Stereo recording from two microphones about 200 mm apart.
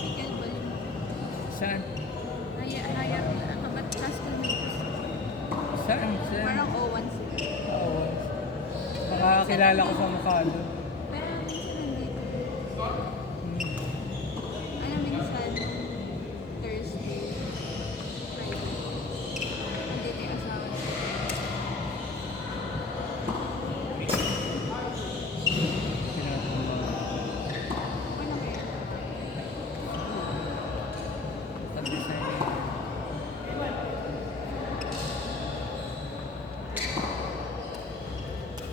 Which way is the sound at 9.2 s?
45° left (ahead or behind).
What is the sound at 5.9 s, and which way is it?
Speech, 45° left (ahead or behind).